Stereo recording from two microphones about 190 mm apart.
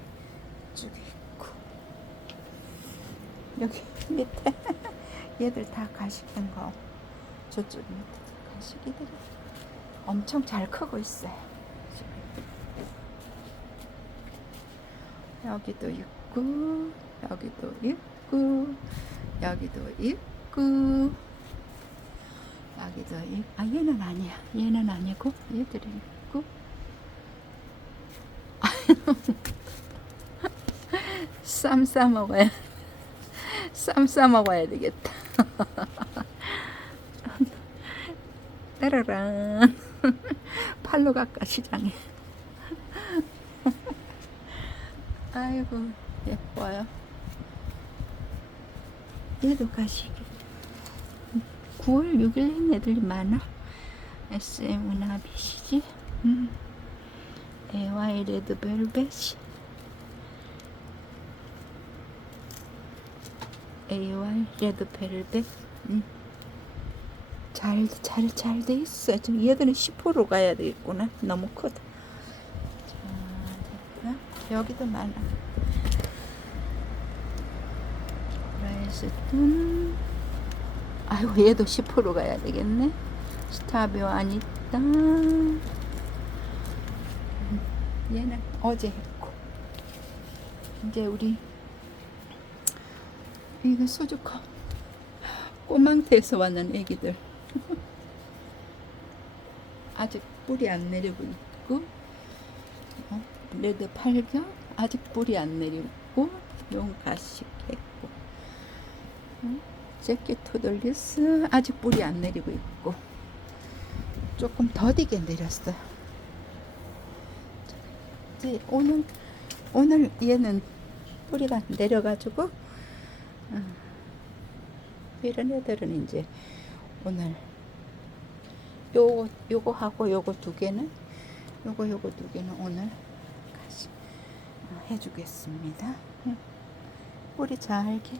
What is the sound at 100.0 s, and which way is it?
A woman's voice, 25° left (ahead or behind).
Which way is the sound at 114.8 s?
25° right (ahead or behind).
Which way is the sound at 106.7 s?
30° left (ahead or behind).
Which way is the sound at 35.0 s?
Centre (ahead or behind).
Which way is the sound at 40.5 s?
15° right (ahead or behind).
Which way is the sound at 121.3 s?
5° left (ahead or behind).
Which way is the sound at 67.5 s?
20° right (ahead or behind).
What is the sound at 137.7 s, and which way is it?
A woman's voice, 5° left (ahead or behind).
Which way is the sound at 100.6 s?
40° left (ahead or behind).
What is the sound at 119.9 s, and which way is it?
Speech, 60° left (ahead or behind).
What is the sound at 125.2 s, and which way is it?
Speech, 5° left (ahead or behind).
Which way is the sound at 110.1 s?
15° left (ahead or behind).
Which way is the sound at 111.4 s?
Centre (ahead or behind).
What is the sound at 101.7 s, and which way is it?
Speech, 30° left (ahead or behind).